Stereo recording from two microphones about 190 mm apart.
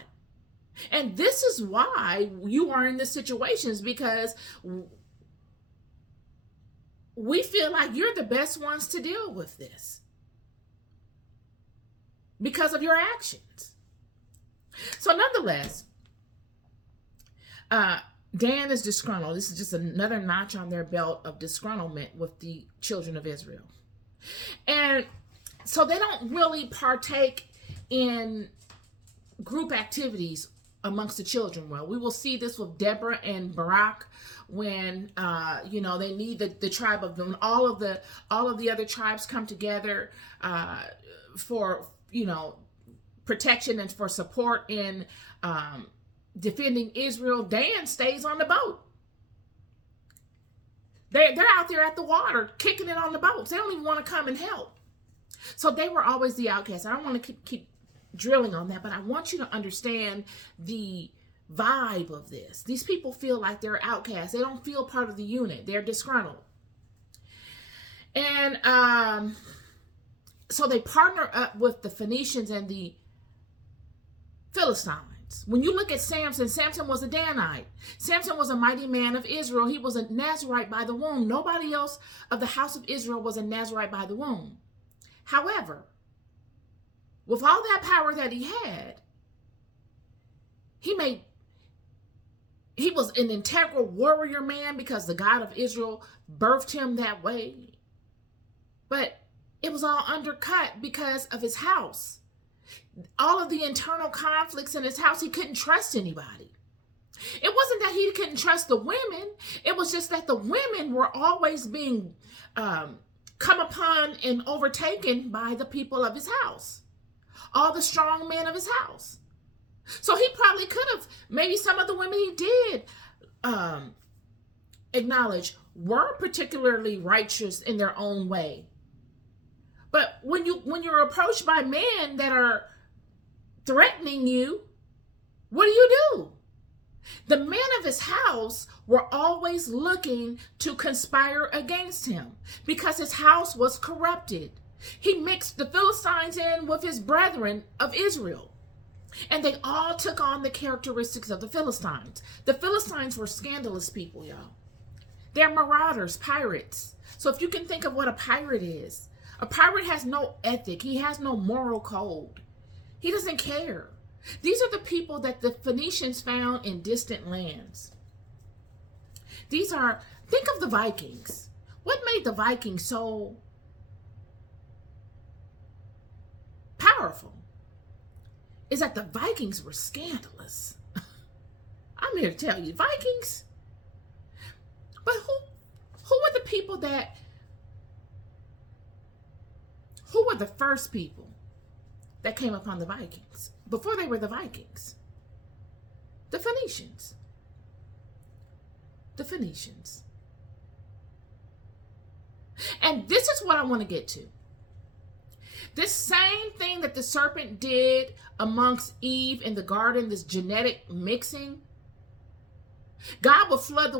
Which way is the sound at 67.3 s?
20° right (ahead or behind).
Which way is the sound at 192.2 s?
20° right (ahead or behind).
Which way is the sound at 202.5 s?
20° right (ahead or behind).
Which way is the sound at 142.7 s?
20° right (ahead or behind).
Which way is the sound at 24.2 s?
20° right (ahead or behind).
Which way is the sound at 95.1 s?
20° right (ahead or behind).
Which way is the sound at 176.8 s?
20° right (ahead or behind).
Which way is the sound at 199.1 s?
20° right (ahead or behind).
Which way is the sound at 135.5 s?
20° right (ahead or behind).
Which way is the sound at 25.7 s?
25° right (ahead or behind).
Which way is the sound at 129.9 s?
20° right (ahead or behind).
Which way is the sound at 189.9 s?
20° right (ahead or behind).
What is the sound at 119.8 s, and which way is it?
A woman's voice, 20° right (ahead or behind).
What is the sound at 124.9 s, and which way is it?
A woman's voice, 20° right (ahead or behind).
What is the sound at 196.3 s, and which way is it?
A woman's voice, 20° right (ahead or behind).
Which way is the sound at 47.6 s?
20° right (ahead or behind).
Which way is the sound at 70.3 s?
20° right (ahead or behind).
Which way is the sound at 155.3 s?
20° right (ahead or behind).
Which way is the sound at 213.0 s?
20° right (ahead or behind).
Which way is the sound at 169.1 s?
20° right (ahead or behind).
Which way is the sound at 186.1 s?
20° right (ahead or behind).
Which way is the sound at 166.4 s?
20° right (ahead or behind).